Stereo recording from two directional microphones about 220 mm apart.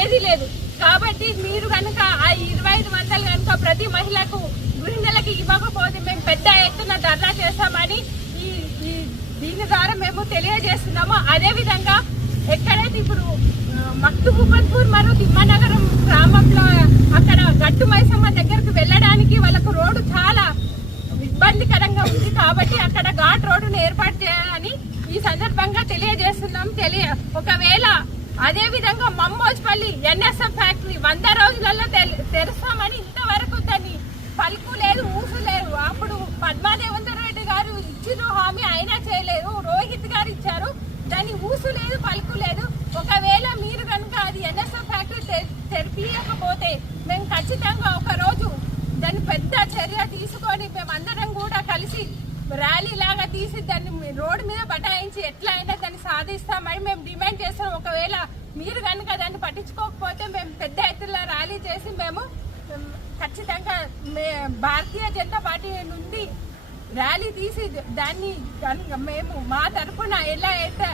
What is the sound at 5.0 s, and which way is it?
Vehicle, 15° right (ahead or behind).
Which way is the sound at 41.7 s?
10° right (ahead or behind).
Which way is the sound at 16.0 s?
10° right (ahead or behind).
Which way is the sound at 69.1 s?
15° right (ahead or behind).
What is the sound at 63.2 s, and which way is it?
Speech, 10° right (ahead or behind).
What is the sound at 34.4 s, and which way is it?
Vehicle, 10° right (ahead or behind).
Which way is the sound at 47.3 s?
10° right (ahead or behind).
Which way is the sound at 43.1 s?
10° right (ahead or behind).